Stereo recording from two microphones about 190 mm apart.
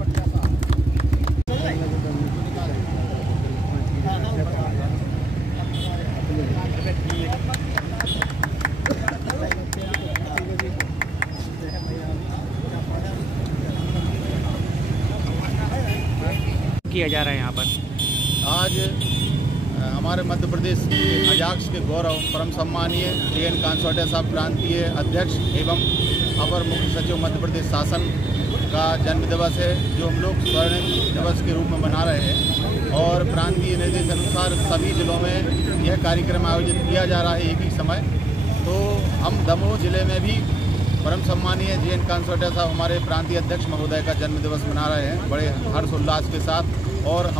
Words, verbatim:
किया जा रहा है यहाँ पर आज हमारे मध्य प्रदेश के अजाक्स के गौरव परम सम्मानीय टी एन कांसवाटिया साहब प्रांतीय अध्यक्ष एवं अपर मुख्य सचिव मध्य प्रदेश शासन का जन्म दिवस है, जो हम लोग स्वर्णिम दिवस के रूप में मना रहे हैं। और प्रांतीय निर्देश अनुसार सभी जिलों में यह कार्यक्रम आयोजित किया जा रहा है एक ही समय। तो हम दमोह जिले में भी परम सम्मानीय टी एन कांसवाटिया साहब हमारे प्रांतीय अध्यक्ष महोदय का जन्म दिवस मना रहे हैं बड़े हर्षोल्लास के साथ। और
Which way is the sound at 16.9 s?
Centre (ahead or behind).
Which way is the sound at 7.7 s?
50° left (ahead or behind).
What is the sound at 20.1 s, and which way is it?
Speech, 5° left (ahead or behind).